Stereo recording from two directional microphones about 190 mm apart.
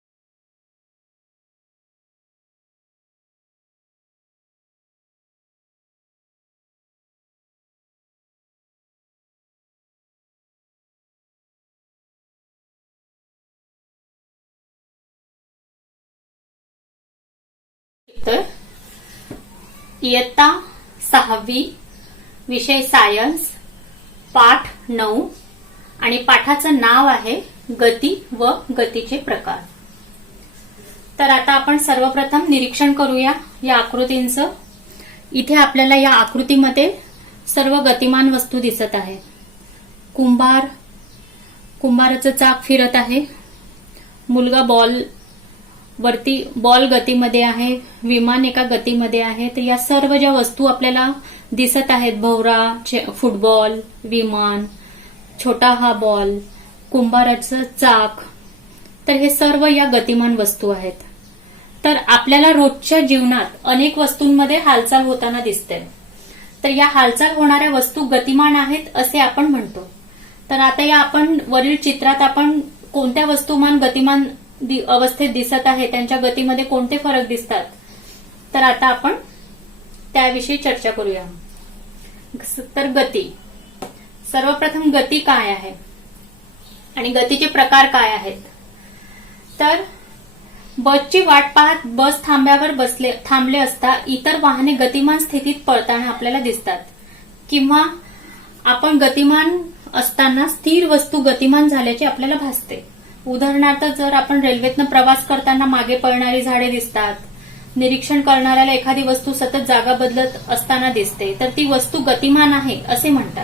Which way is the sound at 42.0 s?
45° right (ahead or behind).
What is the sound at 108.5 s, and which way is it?
A woman's voice, 10° right (ahead or behind).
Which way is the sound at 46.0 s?
35° right (ahead or behind).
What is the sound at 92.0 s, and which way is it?
A woman's voice, 30° right (ahead or behind).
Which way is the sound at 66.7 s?
35° right (ahead or behind).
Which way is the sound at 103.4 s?
35° right (ahead or behind).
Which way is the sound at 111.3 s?
35° right (ahead or behind).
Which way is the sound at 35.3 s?
55° right (ahead or behind).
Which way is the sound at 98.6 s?
40° right (ahead or behind).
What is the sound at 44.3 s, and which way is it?
A woman's voice, 40° right (ahead or behind).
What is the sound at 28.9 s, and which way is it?
Speech, 10° right (ahead or behind).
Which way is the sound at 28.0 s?
30° right (ahead or behind).